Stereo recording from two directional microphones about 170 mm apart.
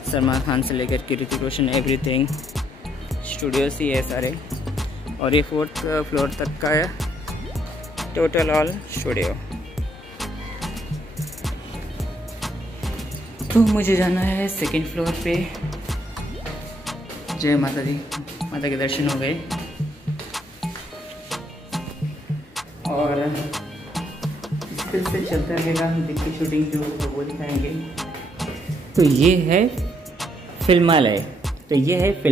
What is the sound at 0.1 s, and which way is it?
Speech, 30° left (ahead or behind).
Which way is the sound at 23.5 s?
Centre (ahead or behind).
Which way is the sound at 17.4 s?
15° left (ahead or behind).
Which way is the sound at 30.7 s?
30° right (ahead or behind).